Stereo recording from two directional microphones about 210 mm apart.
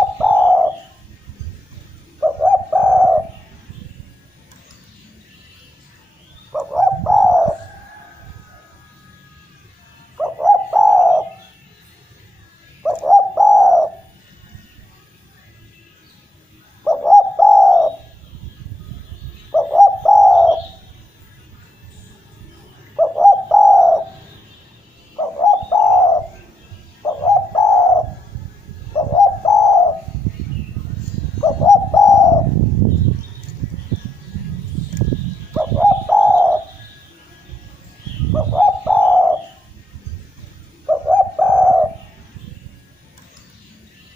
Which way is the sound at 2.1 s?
5° right (ahead or behind).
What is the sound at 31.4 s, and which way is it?
Bird, 15° left (ahead or behind).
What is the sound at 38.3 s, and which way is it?
Bird, 5° right (ahead or behind).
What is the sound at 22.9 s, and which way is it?
Bird, centre (ahead or behind).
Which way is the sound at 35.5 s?
5° right (ahead or behind).